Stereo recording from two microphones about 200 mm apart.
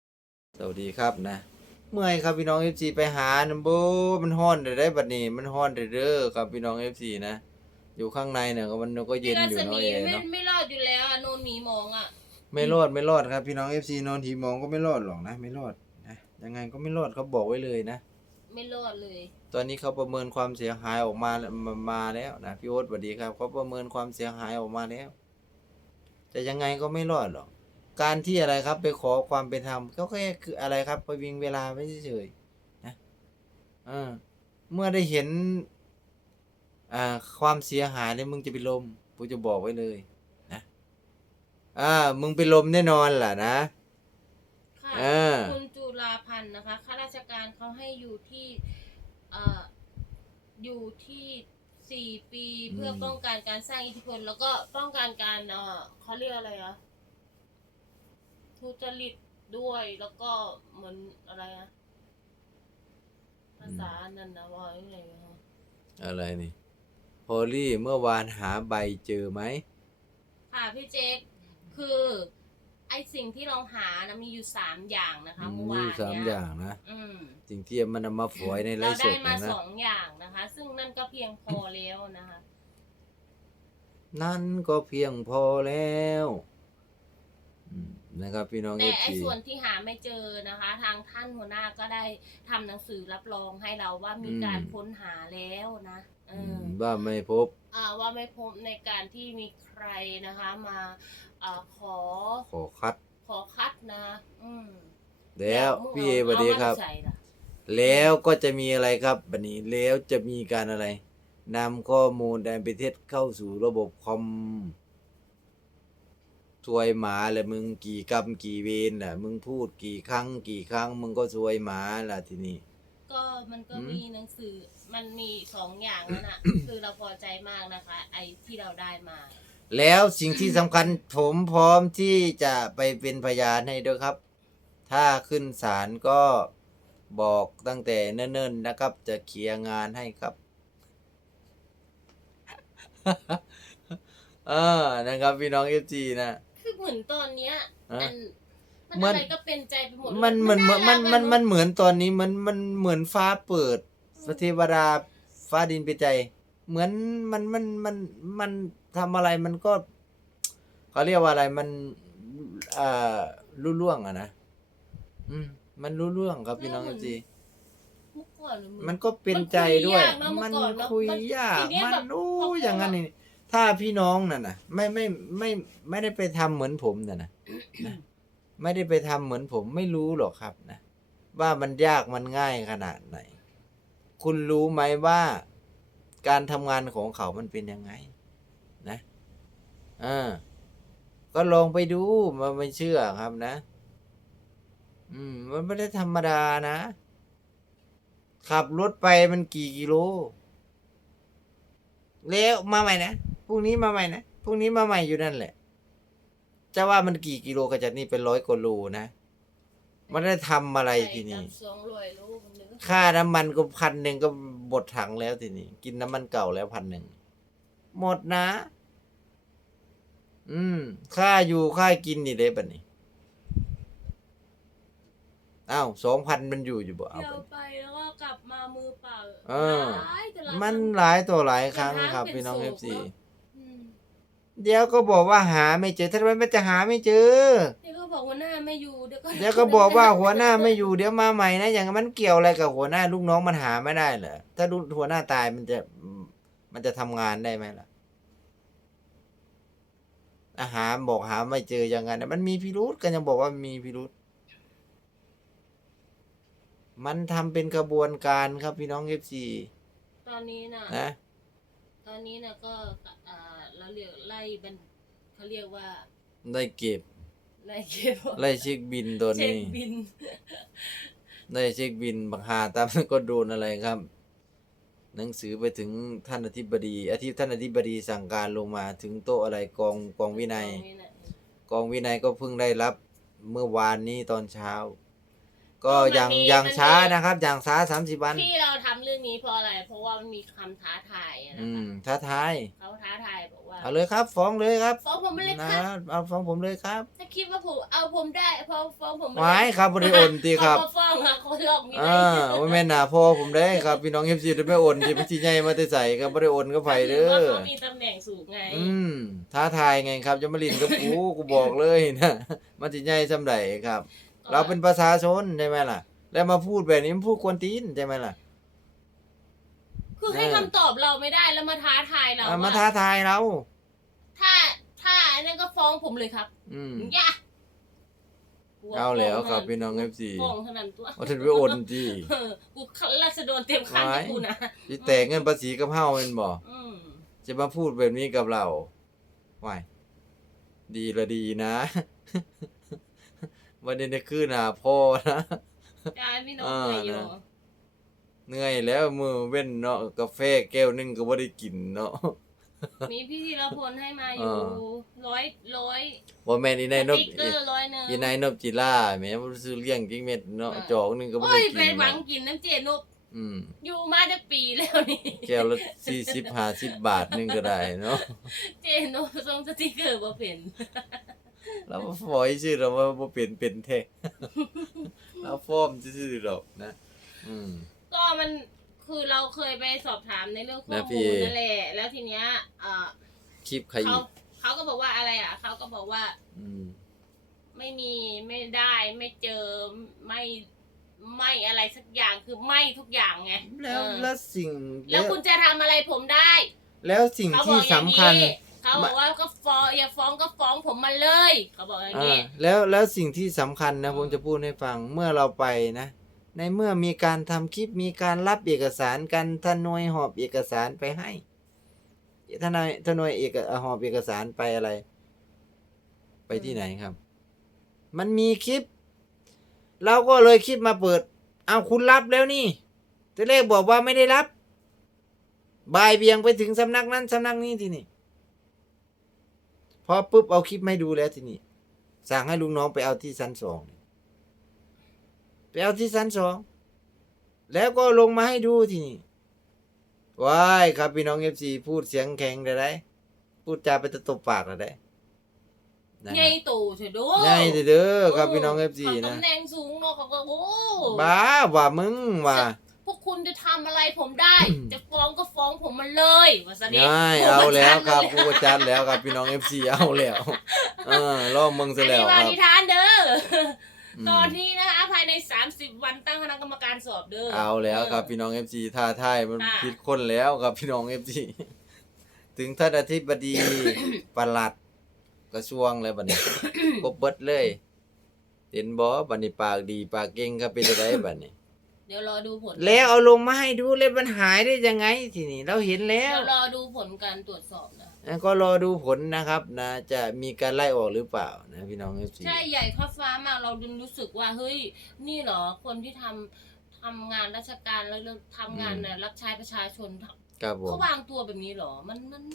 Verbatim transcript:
สวัสดีครับนะเมื่อยครับพี่น้อง เอฟ ซี ไปหาน้ำโบมันฮ้อนได้ได้บัดนี้มันฮ้อนเด้อครับพี่น้อง เอฟ ซี นะอยู่ข้างในเนี่ยก็มันก็เย็นอยู่เนาะเองเนาะไม่รอดอยู่แล้วอ่ะโนนหมีมองอ่ะไม่รอดไม่รอดครับพี่น้อง เอฟ ซี โนนหีมองก็ไม่รอดหรอกนะไม่รอดนะยังไงก็ไม่รอดเขาบอกไว้เลยนะไม่รอดเลยตอนนี้เขาประเมินความเสียหายออกมามาแล้วนะพี่โอ๊ตสวัสดีครับเขาประเมินความเสียหายออกมาแล้วแต่ยังไงก็ไม่รอดหรอกการที่อะไรครับไปขอความเป็นธรรมก็แค่คืออะไรครับไปวิ่งเวลาไม่เฉยๆนะอ่าเมื่อได้เห็นอ่าความเสียหายเนี่ยมึงจะเป็นลมกูจะบอกไว้เลยนะอ่ามึงเป็นลมแน่นอนล่ะนะค่ะคุณจุฬาพันธ์นะคะข้าราชการเขาให้อยู่ที่เอ่ออยู่ที่สี่ปีเพื่อป้องกันการสร้างอิทธิพลแล้วก็ป้องกันการเอ่อเขาเรียกอะไรอ่ะทุจริตด้วยแล้วก็เหมือนอะไรอะภาษานั่นนะว่าอย่างไรคะอะไรนี่พอลลี่เมื่อวานหาใบเจอไหมค่ะพี่เจคคือไอสิ่งที่เราหานะมีอยู่สามอย่างนะคะเมื่อวานเนี่ยสามอย่างนะสิ่งที่มันเอามาฝอยในไร่สดนะเราได้มาสองอย่างนะคะซึ่งนั่นก็เพียงพอแล้วนะคะนั่นก็เพียงพอแล้วนะครับพี่น้องแต่ไอ้ส่วนที่หาไม่เจอนะคะทางท่านหัวหน้าก็ได้ทำหนังสือรับรองให้เราว่ามีการค้นหาแล้วนะว่าไม่พบอ่าว่าไม่พบในการที่มีใครนะคะมาอ่าขอขอคัดขอคัดนะอืมแล้วพี่เอสวัสดีครับแล้วก็จะมีอะไรครับบัดนี้แล้วจะมีการอะไรนำข้อมูลแดนประเทศเข้าสู่ระบบคอมซวยหมาแหละมึงกี่กรรมกี่เวรน่ะมึงพูดกี่ครั้งกี่ครั้งมึงก็ซวยหมาล่ะทีนี้ก็มันก็มีหนังสือมันมีสองอย่างนั่นน่ะ คือเราพอใจมากนะคะไอ้ที่เราได้มาแล้วสิ่งที่สำคัญผมพร้อมที่จะไปเป็นพยานให้ด้วยครับถ้าขึ้นศาลก็บอกตั้งแต่เนิ่นๆนะครับจะเคลียร์งานให้ครับเออนะครับพี่น้อง เอฟ จี นะคือเหมือนตอนเนี้ยมันอะไรก็เป็นใจไปหมดมันมันมันมันมันเหมือนตอนนี้มันมันเหมือนฟ้าเปิดพระเทวดาฟ้าดินเป็นใจเหมือนมันมันมันมันทำอะไรมันก็เขาเรียกว่าอะไรมันอ่ารุ่ล่วงอ่ะนะอืมมันรุ่ล่วงครับพี่น้องจีมันก็เป็นใจด้วยมันคุยยากมันโอ้อย่างนั้นนี่ถ้าพี่น้องน่ะนะไม่ไม่ไม่ไม่ได้ไปทำเหมือนผมน่ะนะนะไม่ได้ไปทำเหมือนผมไม่รู้หรอกครับนะว่ามันยากมันง่ายขนาดไหนคุณรู้ไหมว่าการทำงานของเขามันเป็นยังไงนะอ่าก็ลองไปดูมันไม่เชื่อครับนะอืมมันไม่ได้ธรรมดานะขับรถไปมันกี่กิโลแล้วมาใหม่นะพรุ่งนี้มาใหม่นะพรุ่งนี้มาใหม่อยู่นั่นแหละจะว่ามันกี่กิโลก็จากนี่เป็นร้อยกว่าโลนะมันได้ทำอะไรทีนี้ค่าน้ำมันก็พันหนึ่งก็หมดถังแล้วทีนี้กินน้ำมันเก่าแล้วพันหนึ่งหมดนะอืมค่าอยู่ค่ากินนี่เลยบัดนี้อ้าวสองพันมันอยู่อยู่บ่เอาไปแล้วก็กลับมามือเปล่าเออมันหลายตัวหลายครั้งครับพี่น้อง เอฟ ซี เดี๋ยวก็บอกว่าหาไม่เจอทำไมมันจะหาไม่เจอเดี๋ยวก็บอกหัวหน้าไม่อยู่เดี๋ยวก็เดี๋ยวก็บอกว่าหัวหน้าไม่อยู่เดี๋ยวมาใหม่นะอย่างมันเกี่ยวอะไรกับหัวหน้าลูกน้องมันหาไม่ได้เหรอถ้าลูกหัวหน้าตายมันจะมันจะทำงานได้ไหมล่ะอาหารบอกหาไม่เจอยังไงนะมันมีพิรุธก็ยังบอกว่ามีพิรุธมันทำเป็นกระบวนการครับพี่น้อง เอฟ ซี ตอนนี้นะนะ ตอนนี้นะก็อ่าเราเรียกไล่บันเขาเรียกว่าไล่เก็บไล่เก็บไล่เช็คบินตัวนี้เช็คบินไล่เช็คบินบักหาตามก็โดนอะไรครับหนังสือไปถึงท่านอธิบดีอาทิตย์ท่านอธิบดีสั่งการลงมาถึงโต๊ะอะไรกองกองวินัยกองวินัยก็เพิ่งได้รับเมื่อวานนี้ตอนเช้าก็ยังยังช้านะครับยังช้าสามสิบวันที่เราทำเรื่องนี้เพราะอะไรเพราะว่ามันมีคำท้าทายนะครับท้าทายเขาท้าทายบอกว่าเอาเลยครับฟ้องเลยครับฟ้องผมเลยครับเอาฟ้องผมเลยครับถ้าคิดว่าผมเอาผมได้ฟ้องฟ้องผมไม่ครับบริโอนตีครับฟ้องเขาหลอกมีอ่าว่าแม่น่ะพ่อผมได้ครับพี่น้องเอฟซีจะไม่โอนที่พี่ใหญ่มาแต่ใส่ครับบริโอนก็ไผเด้อเขามีตำแหน่งสูงไงอืมท้าทายไงครับจะมาลินกับกูกูบอกเลยนะมันสิใหญ่ซำใดครับเราเป็นประชาชนใช่ไหมล่ะแล้วมาพูดแบบนี้มันพูดกวนตีนใช่ไหมล่ะคือให้คำตอบเราไม่ได้แล้วมาท้าทายเรามาท้าทายเราถ้าถ้าอันนั้นก็ฟ้องผมเลยครับอืมอย่าเอาแล้วครับพี่น้อง เอฟ ซี ฟ้องเท่านั้นตัวเอาถึงไปโอนจี้กูราษฎรเต็มคันให้กูนะสิแตกเงินภาษีกับเฮาแม่นบ่อืมจะมาพูดแบบนี้กับเราว้ายดีละดีนะวันนี้เนี่ยคือหน้าพ่อนะจ้าพี่น้องเหนื่อยอยู่เหนื่อยแล้วมือเว้นเนาะกาแฟแก้วนึงก็บ่ได้กินเนาะมีพี่ธีรพลให้มาอยู่ร้อยร้อยบ่แม่นอีนายนพอีนายนพจิราแม่บ่ซื้อเลี้ยงจริงเม็ดเนาะจอกนึงก็บ่ได้กินโอ้ยไปหวังกินน้ำเจนพอืมอยู่มาได้ปีแล้วนี่แก้วละสี่สิบ ห้าสิบบาทนึงก็ได้เนาะเจนพส่งสติ๊กเกอร์บ่เป็นเราฟอยชื่อเราว่าบ่เป็นเป็นแท้เราฟอร์มชื่อดอกนะอืมก็มันคือเราเคยไปสอบถามในเรื่องข้อมูลนั่นแหละแล้วทีเนี้ยเอ่อคลิปใครเขาเขาก็บอกว่าอะไรอ่ะเขาก็บอกว่าอืมไม่มีไม่ได้ไม่เจอไม่ไม่อะไรสักอย่างคือไม่ทุกอย่างไงแล้วแล้วสิ่งแล้วคุณจะทำอะไรผมได้แล้วสิ่งที่สำคัญเขาบอกว่าก็ฟ้องอย่าฟ้องก็ฟ้องผมมาเลยเขาบอกอย่างนี้แล้วแล้วสิ่งที่สำคัญนะผมจะพูดให้ฟังเมื่อเราไปนะในเมื่อมีการทำคลิปมีการรับเอกสารกันทนายหอบเอกสารไปให้ทนายทนายเอกหอบเอกสารไปอะไรไปที่ไหนครับมันมีคลิปเราก็เลยคลิปมาเปิดเอาคุณรับแล้วนี่แต่เลขบอกว่าไม่ได้รับบ่ายเบี่ยงไปถึงสำนักนั้นสำนักนี้ที่นี่พอปุ๊บเอาคลิปให้ดูแล้วทีนี้สั่งให้ลุงน้องไปเอาที่ชั้นสองไปเอาที่ชั้นสองแล้วก็ลงมาให้ดูทีนี้ว้ายครับพี่น้อง เอฟ ซี พูดเสียงแข็งได้ได้พูดจาไปตะตบปากได้ใหญ่โตเถอะเด้อใหญ่เด้อครับพี่น้อง เอฟ ซี นะตำแหน่งสูงเนาะเขาก็โอ้บ้าว่ามึงว่าพวกคุณจะทำอะไรผมได้จะฟ้องก็ฟ้องผมมาเลยว่าซะนี่เอาแล้วครับผู้ประจานแล้วครับพี่น้อง เอฟ ซี เอาแล้วเออรอมึงซะแล้วครับอันนี้ว่านิทานเด้อตอนนี้นะคะภายในสามสิบวันตั้งคณะกรรมการสอบเด้อเอาแล้วครับพี่น้อง เอฟ ซี ท่าทายมันผิดคนแล้วครับพี่น้อง เอฟ ซี ถึงท่านอธิบดีปลัดกระทรวงแล้วบัดนี้ครบเบิดเลยเห็นบ่บัดนี้ปากดีปากเก่งครับเป็นจังได๋บัดนี้เดี๋ยวรอดูผลแล้วเอาลงมาให้ดูเลยมันหายได้ยังไงทีนี้เราเห็นแล้วเดี๋ยวรอดูผลการตรวจสอบนะก็รอดูผลนะครับนะจะมีการไล่ออกหรือเปล่านะพี่น้อง เอฟ ซี ใช่ใหญ่ข้าฟ้ามากเราดูรู้สึกว่าเฮ้ยนี่เหรอคนที่ทำทำงานราชการแล้วทำงานรับใช้ประชาชนเขาวางตัวแบบนี้เหรอมันมัน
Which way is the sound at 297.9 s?
45° left (ahead or behind).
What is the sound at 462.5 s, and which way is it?
A woman's voice, 45° left (ahead or behind).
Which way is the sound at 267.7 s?
45° left (ahead or behind).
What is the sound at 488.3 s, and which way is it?
Speech, centre (ahead or behind).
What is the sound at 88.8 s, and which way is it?
A woman's voice, 45° left (ahead or behind).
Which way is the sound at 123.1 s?
45° left (ahead or behind).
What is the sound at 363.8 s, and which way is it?
A woman's voice, 50° left (ahead or behind).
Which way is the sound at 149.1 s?
45° left (ahead or behind).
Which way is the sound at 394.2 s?
Centre (ahead or behind).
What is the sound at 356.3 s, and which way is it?
Speech, centre (ahead or behind).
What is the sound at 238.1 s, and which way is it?
Music, 45° left (ahead or behind).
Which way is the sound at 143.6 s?
Centre (ahead or behind).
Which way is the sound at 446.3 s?
45° left (ahead or behind).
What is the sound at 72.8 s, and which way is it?
A woman's voice, 45° left (ahead or behind).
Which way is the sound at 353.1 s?
50° left (ahead or behind).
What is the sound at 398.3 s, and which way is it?
A woman's voice, 45° left (ahead or behind).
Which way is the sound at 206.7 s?
Centre (ahead or behind).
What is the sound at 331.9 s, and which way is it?
Speech, 50° left (ahead or behind).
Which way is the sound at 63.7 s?
45° left (ahead or behind).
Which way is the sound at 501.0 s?
50° left (ahead or behind).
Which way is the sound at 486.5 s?
55° left (ahead or behind).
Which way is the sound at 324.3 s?
50° left (ahead or behind).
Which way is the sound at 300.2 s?
Centre (ahead or behind).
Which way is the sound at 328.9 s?
Centre (ahead or behind).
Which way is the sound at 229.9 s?
45° left (ahead or behind).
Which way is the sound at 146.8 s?
45° left (ahead or behind).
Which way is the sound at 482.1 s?
55° left (ahead or behind).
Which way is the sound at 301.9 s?
Centre (ahead or behind).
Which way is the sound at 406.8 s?
Centre (ahead or behind).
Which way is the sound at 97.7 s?
45° left (ahead or behind).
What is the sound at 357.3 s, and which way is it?
A woman's voice, 50° left (ahead or behind).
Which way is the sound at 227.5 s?
45° left (ahead or behind).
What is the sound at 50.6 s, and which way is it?
Speech, 45° left (ahead or behind).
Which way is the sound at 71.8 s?
45° left (ahead or behind).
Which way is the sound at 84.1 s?
5° left (ahead or behind).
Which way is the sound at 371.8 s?
5° left (ahead or behind).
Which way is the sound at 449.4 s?
45° left (ahead or behind).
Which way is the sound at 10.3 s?
45° left (ahead or behind).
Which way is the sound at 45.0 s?
Centre (ahead or behind).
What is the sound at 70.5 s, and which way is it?
Speech, 45° left (ahead or behind).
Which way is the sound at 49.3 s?
45° left (ahead or behind).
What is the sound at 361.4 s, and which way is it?
A woman's voice, 50° left (ahead or behind).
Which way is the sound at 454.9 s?
45° left (ahead or behind).